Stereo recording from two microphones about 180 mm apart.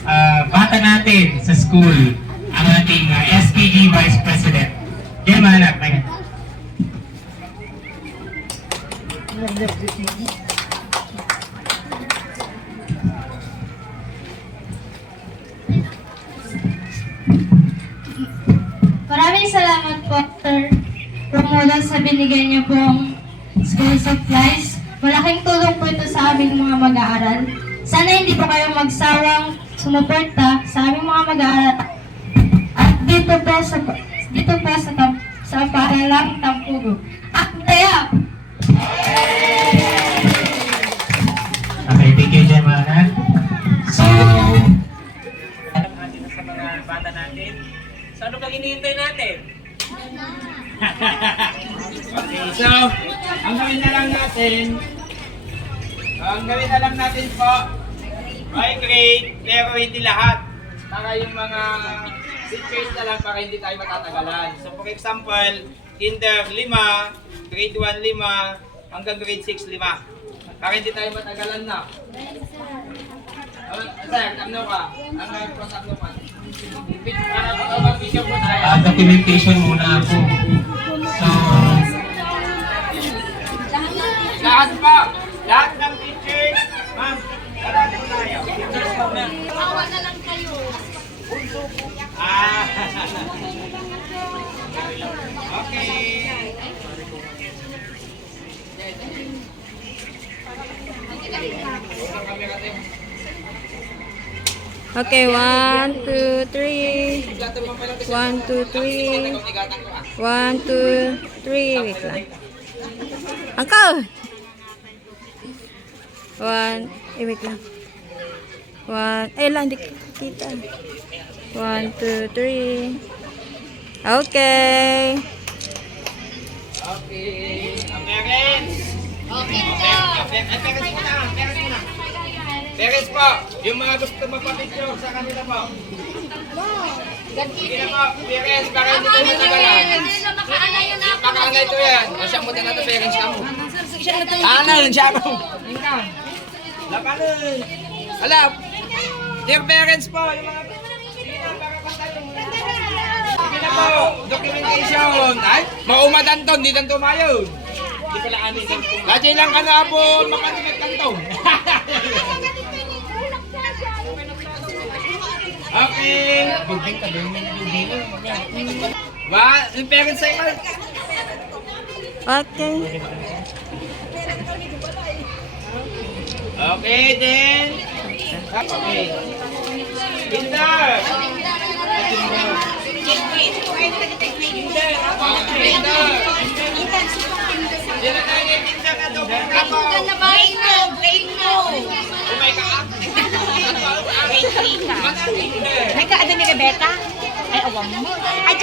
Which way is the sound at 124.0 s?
10° left (ahead or behind).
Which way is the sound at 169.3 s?
30° left (ahead or behind).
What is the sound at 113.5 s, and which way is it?
Speech, 15° left (ahead or behind).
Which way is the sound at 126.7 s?
55° left (ahead or behind).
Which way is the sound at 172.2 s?
15° left (ahead or behind).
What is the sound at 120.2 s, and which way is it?
Speech, 15° left (ahead or behind).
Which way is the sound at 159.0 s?
45° left (ahead or behind).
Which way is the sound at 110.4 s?
10° left (ahead or behind).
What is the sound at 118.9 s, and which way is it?
Speech, 10° left (ahead or behind).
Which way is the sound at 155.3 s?
55° left (ahead or behind).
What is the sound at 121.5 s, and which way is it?
Speech, 10° left (ahead or behind).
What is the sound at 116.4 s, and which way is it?
Speech, 10° left (ahead or behind).